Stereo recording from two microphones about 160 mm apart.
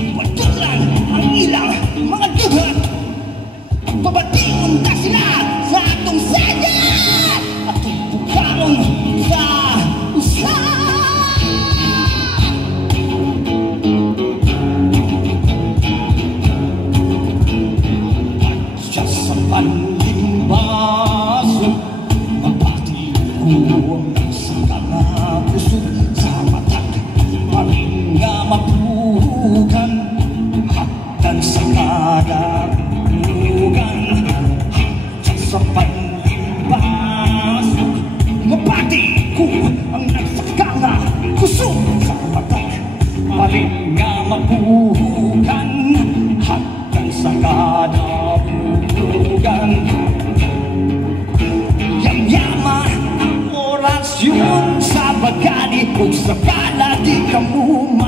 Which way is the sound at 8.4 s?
35° right (ahead or behind).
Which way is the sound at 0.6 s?
35° right (ahead or behind).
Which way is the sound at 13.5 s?
35° right (ahead or behind).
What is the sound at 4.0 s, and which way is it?
Music, 35° right (ahead or behind).